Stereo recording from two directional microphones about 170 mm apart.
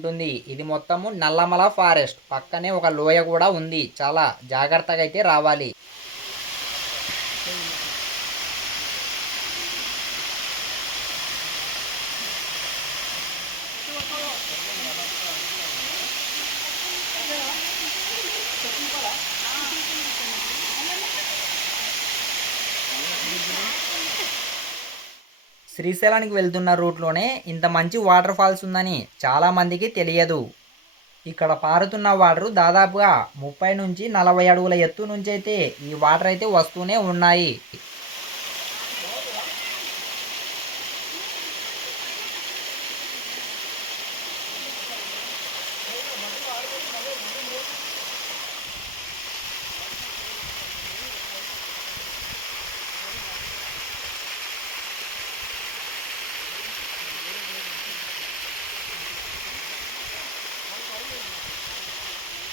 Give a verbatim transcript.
ఉంటుంది. ఇది మొత్తము నల్లమల ఫారెస్ట్, పక్కనే ఒక లోయ కూడా ఉంది. చాలా జాగ్రత్తగా అయితే రావాలి. శ్రీశైలానికి వెళ్తున్న రూట్లోనే ఇంత మంచి వాటర్ ఫాల్స్ ఉందని చాలామందికి తెలియదు. ఇక్కడ పారుతున్న వాటర్ దాదాపుగా ముప్పై నుంచి నలభై అడుగుల ఎత్తు నుంచి అయితే ఈ వాటర్ అయితే వస్తూనే ఉన్నాయి.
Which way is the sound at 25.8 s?
25° right (ahead or behind).